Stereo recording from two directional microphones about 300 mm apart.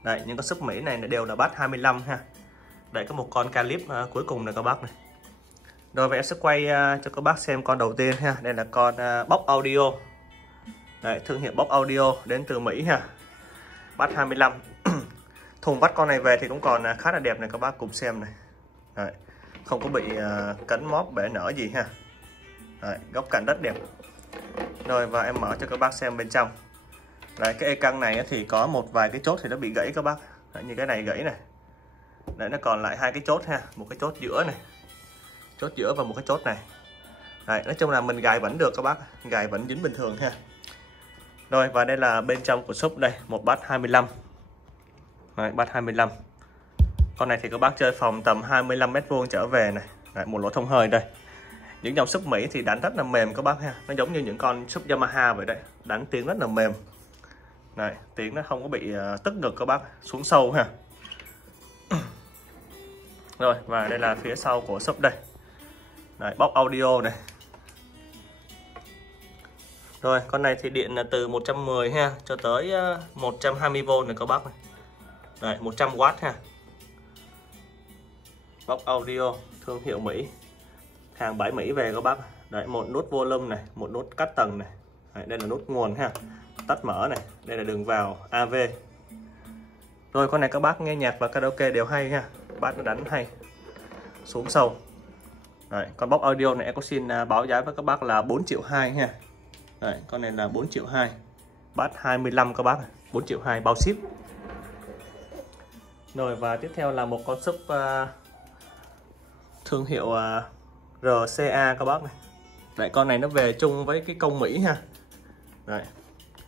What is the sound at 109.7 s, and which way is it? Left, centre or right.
Speech, centre.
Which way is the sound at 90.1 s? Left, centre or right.
Centre.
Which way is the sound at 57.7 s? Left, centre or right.
Centre.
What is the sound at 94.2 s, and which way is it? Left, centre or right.
Speech, centre.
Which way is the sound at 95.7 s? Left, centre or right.
Centre.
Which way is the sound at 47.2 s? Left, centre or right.
Centre.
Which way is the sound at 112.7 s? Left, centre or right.
Centre.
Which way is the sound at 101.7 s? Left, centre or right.
Centre.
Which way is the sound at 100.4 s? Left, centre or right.
Centre.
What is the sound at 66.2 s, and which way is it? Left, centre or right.
A man's voice, centre.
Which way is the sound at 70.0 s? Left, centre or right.
Centre.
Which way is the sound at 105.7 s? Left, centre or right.
Centre.